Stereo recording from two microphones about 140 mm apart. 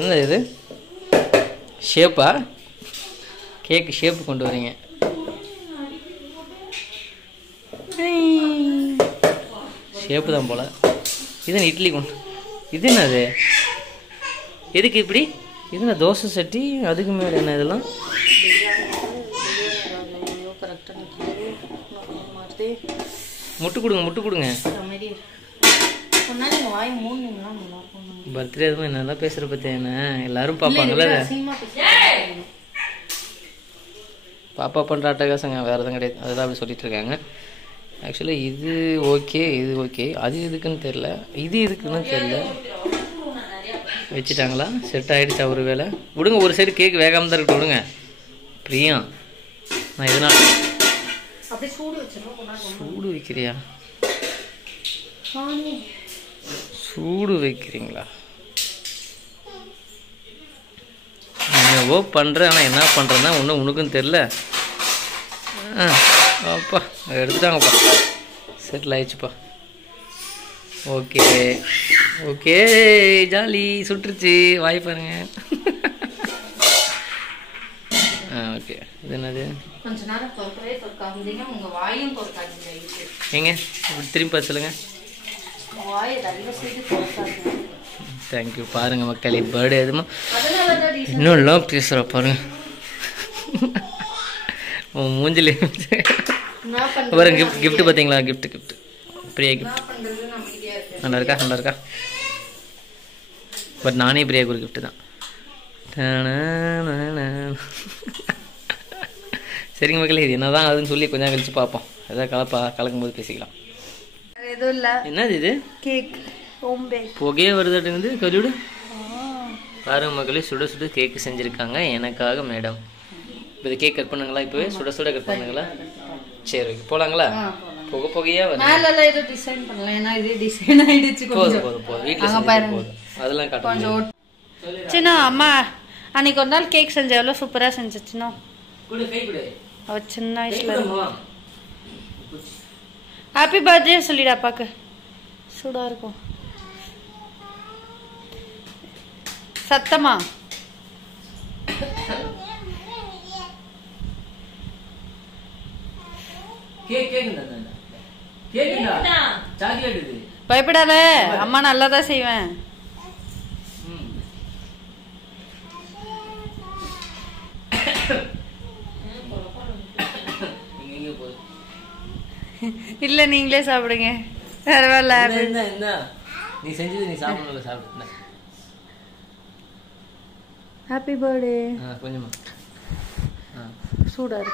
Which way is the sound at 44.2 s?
Centre (ahead or behind).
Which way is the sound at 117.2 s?
5° left (ahead or behind).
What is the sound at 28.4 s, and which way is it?
A man's voice, 15° right (ahead or behind).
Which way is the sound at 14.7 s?
5° right (ahead or behind).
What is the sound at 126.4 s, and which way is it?
Speech, centre (ahead or behind).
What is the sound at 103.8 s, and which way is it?
Speech, 10° right (ahead or behind).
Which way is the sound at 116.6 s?
25° left (ahead or behind).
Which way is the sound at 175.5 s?
25° right (ahead or behind).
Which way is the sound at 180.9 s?
10° left (ahead or behind).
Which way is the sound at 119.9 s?
10° left (ahead or behind).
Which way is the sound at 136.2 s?
25° right (ahead or behind).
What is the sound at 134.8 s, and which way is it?
A woman's voice, 15° right (ahead or behind).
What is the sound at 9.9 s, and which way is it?
Speech, 10° right (ahead or behind).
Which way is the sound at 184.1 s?
15° left (ahead or behind).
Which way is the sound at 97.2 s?
5° right (ahead or behind).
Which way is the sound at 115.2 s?
5° right (ahead or behind).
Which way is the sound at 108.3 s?
5° right (ahead or behind).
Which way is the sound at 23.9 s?
5° right (ahead or behind).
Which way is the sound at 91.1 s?
5° right (ahead or behind).